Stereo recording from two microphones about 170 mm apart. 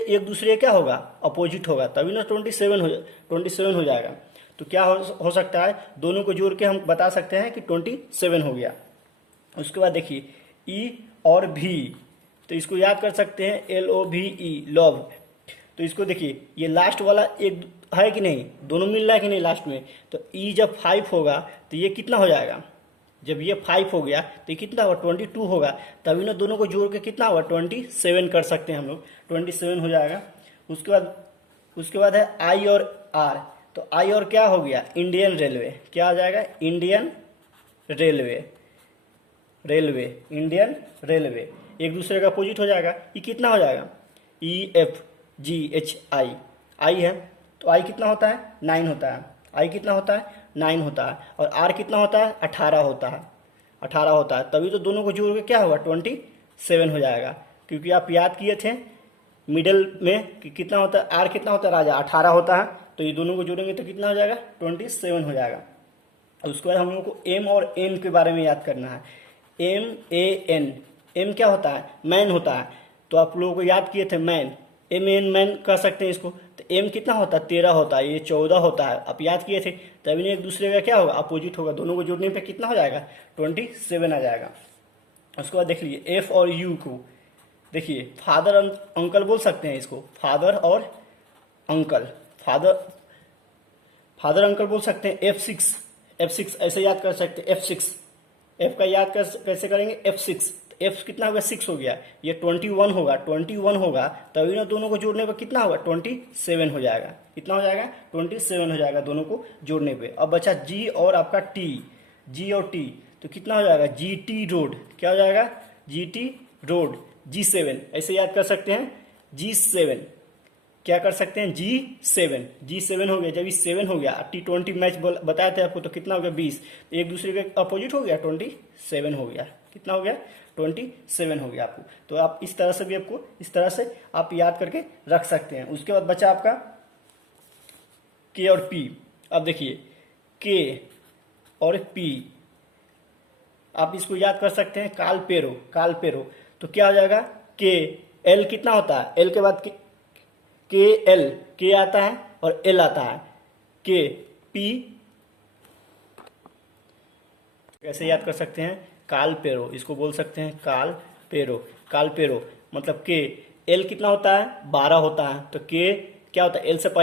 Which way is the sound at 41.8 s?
45° left (ahead or behind).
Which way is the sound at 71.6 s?
40° left (ahead or behind).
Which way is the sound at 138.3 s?
55° left (ahead or behind).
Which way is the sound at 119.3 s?
40° left (ahead or behind).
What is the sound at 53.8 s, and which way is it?
Speech, 40° left (ahead or behind).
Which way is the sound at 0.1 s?
50° left (ahead or behind).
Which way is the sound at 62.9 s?
35° left (ahead or behind).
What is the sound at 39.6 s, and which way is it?
Speech, 55° left (ahead or behind).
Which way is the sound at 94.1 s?
35° left (ahead or behind).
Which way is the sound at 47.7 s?
55° left (ahead or behind).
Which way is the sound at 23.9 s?
45° left (ahead or behind).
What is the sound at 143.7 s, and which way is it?
Speech, 45° left (ahead or behind).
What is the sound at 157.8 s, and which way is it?
Speech, 45° left (ahead or behind).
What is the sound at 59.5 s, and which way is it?
A man's voice, 40° left (ahead or behind).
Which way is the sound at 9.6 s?
55° left (ahead or behind).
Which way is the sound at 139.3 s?
40° left (ahead or behind).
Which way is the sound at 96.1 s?
35° left (ahead or behind).